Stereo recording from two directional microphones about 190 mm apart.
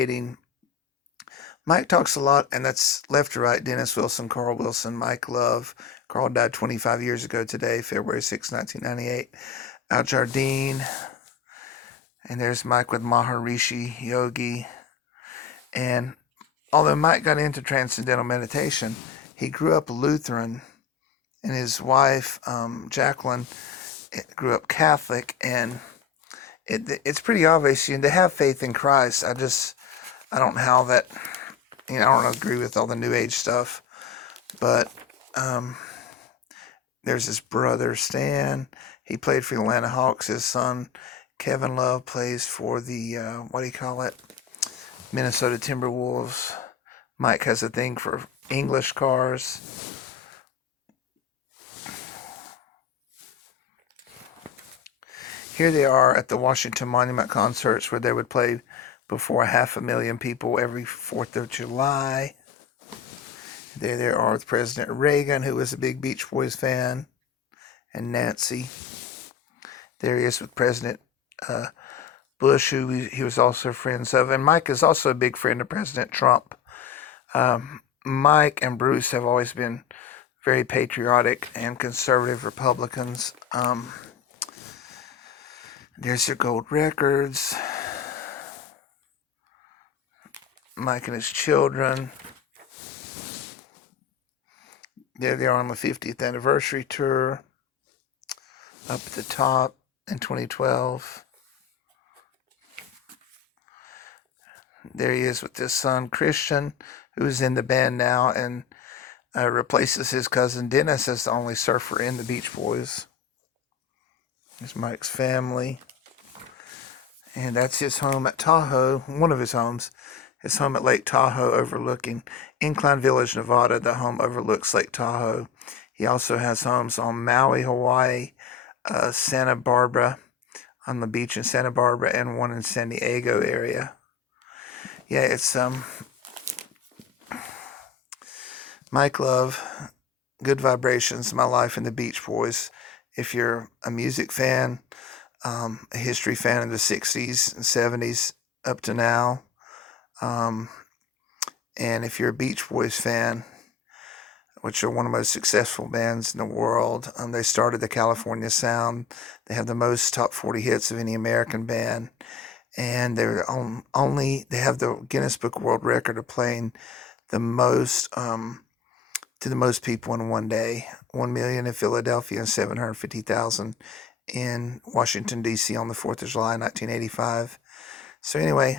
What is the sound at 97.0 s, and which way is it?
Speech, 40° left (ahead or behind).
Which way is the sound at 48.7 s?
10° left (ahead or behind).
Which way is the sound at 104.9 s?
15° left (ahead or behind).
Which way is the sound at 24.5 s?
15° left (ahead or behind).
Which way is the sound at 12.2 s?
15° left (ahead or behind).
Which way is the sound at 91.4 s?
45° left (ahead or behind).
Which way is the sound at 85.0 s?
60° left (ahead or behind).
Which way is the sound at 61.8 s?
15° left (ahead or behind).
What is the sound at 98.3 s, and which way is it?
Wild animals, 60° left (ahead or behind).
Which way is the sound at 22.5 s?
35° left (ahead or behind).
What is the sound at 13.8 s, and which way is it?
Speech, 45° left (ahead or behind).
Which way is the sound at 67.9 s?
20° left (ahead or behind).